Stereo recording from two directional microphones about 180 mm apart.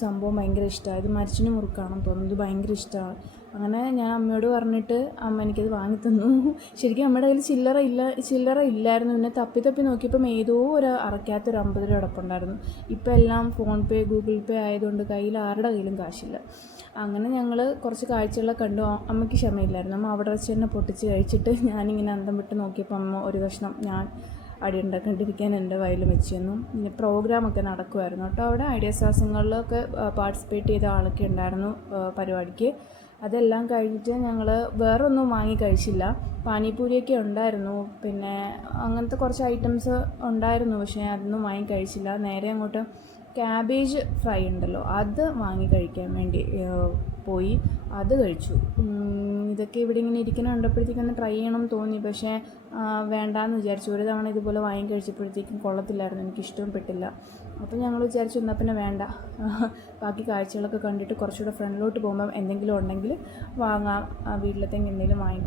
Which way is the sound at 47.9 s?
25° left (ahead or behind).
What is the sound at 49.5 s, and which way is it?
A woman's voice, 25° left (ahead or behind).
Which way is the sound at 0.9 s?
30° left (ahead or behind).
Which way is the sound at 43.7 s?
25° left (ahead or behind).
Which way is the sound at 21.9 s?
25° left (ahead or behind).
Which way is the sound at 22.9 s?
20° left (ahead or behind).